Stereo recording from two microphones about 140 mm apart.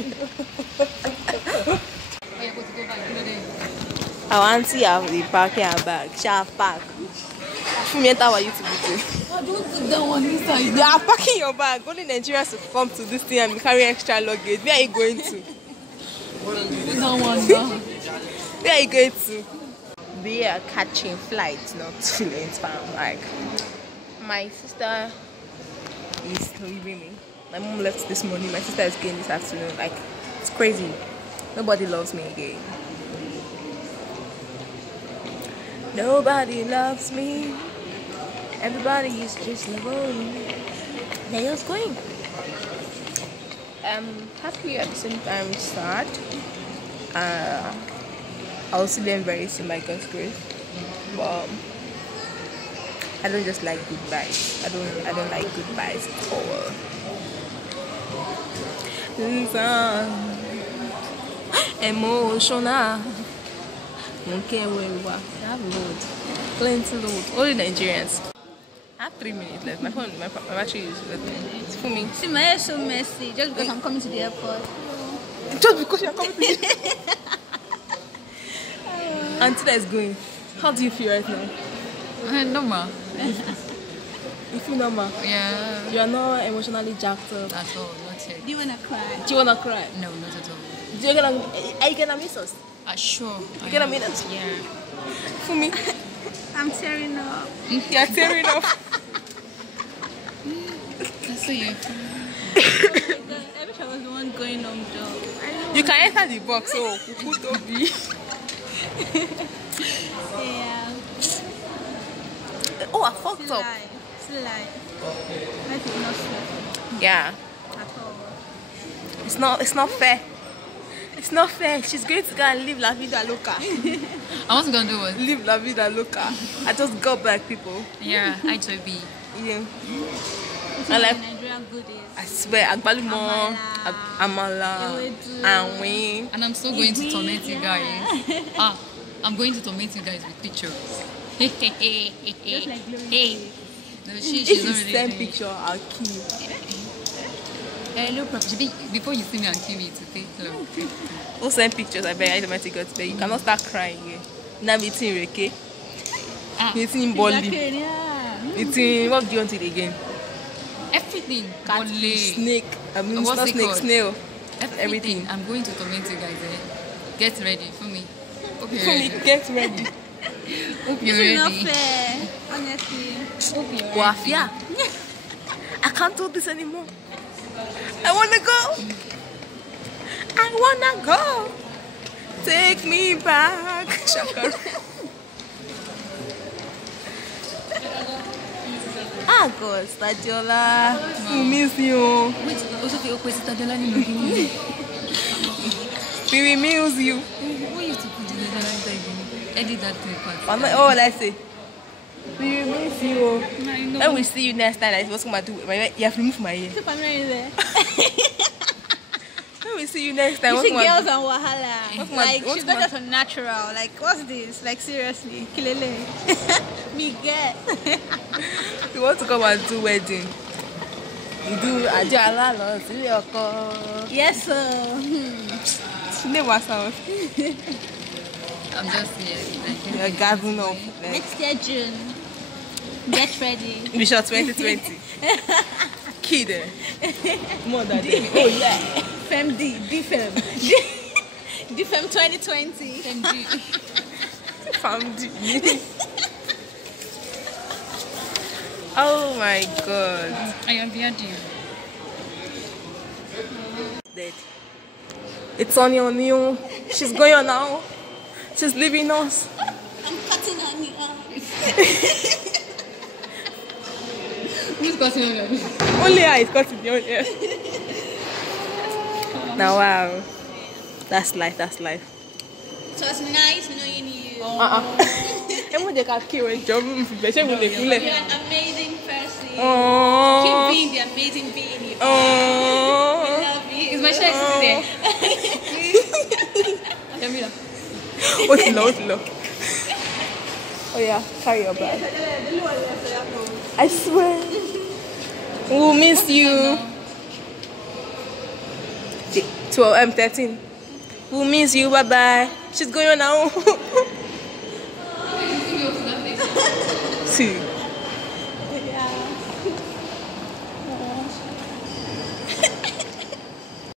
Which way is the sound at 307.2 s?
5° left (ahead or behind).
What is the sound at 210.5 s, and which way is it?
A woman's voice, 35° left (ahead or behind).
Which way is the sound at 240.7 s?
55° left (ahead or behind).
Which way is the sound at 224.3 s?
85° left.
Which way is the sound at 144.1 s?
45° right (ahead or behind).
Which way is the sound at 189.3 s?
25° left (ahead or behind).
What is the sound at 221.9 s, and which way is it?
A woman's voice, 35° left (ahead or behind).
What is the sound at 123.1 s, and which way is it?
Speech, 25° left (ahead or behind).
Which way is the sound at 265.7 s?
5° left (ahead or behind).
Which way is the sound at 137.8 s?
55° left (ahead or behind).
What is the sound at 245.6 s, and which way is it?
Laughter, 30° left (ahead or behind).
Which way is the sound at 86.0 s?
40° left (ahead or behind).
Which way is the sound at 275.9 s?
30° right (ahead or behind).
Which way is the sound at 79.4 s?
45° left (ahead or behind).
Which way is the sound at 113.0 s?
20° right (ahead or behind).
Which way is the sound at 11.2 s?
Centre (ahead or behind).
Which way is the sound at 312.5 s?
60° left (ahead or behind).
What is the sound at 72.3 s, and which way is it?
A woman's voice, 10° left (ahead or behind).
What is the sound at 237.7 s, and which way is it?
Speech, 50° left (ahead or behind).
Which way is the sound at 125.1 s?
25° left (ahead or behind).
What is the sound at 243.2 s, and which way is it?
Snicker, 30° left (ahead or behind).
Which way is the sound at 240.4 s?
35° left (ahead or behind).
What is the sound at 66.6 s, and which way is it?
Speech, 35° left (ahead or behind).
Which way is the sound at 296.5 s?
20° right (ahead or behind).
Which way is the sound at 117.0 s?
25° right (ahead or behind).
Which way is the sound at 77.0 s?
35° left (ahead or behind).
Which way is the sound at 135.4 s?
20° right (ahead or behind).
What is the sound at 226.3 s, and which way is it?
Speech, 20° left (ahead or behind).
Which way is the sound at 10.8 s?
15° left (ahead or behind).